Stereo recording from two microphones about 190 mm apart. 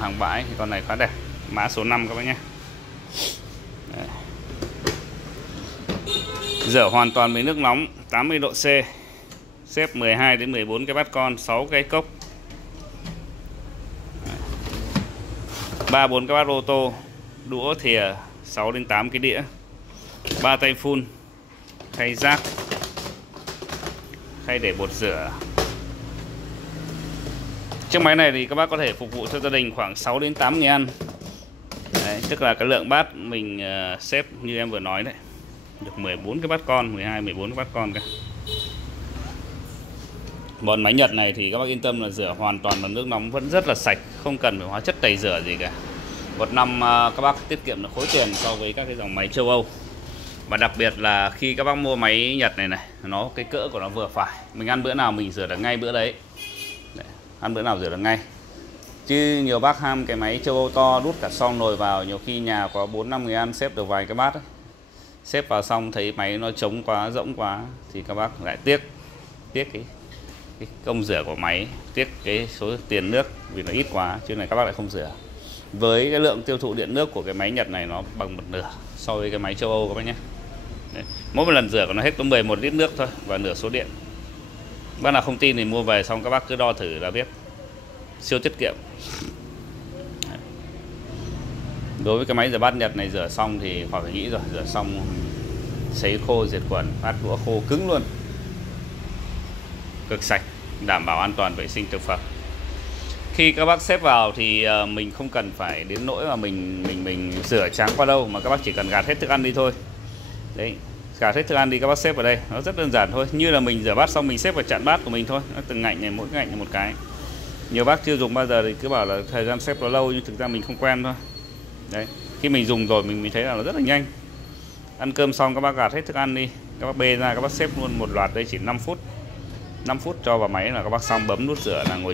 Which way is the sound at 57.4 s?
10° right (ahead or behind).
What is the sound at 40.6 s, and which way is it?
Speech, 30° right (ahead or behind).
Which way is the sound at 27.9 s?
10° right (ahead or behind).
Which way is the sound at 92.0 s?
10° right (ahead or behind).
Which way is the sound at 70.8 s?
Centre (ahead or behind).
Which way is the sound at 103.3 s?
5° left (ahead or behind).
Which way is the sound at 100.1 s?
5° right (ahead or behind).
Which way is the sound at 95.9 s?
15° right (ahead or behind).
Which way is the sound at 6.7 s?
15° right (ahead or behind).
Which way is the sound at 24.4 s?
10° right (ahead or behind).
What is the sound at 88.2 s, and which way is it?
Speech, centre (ahead or behind).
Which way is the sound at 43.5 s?
10° right (ahead or behind).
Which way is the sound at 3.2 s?
25° right (ahead or behind).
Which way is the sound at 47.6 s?
20° right (ahead or behind).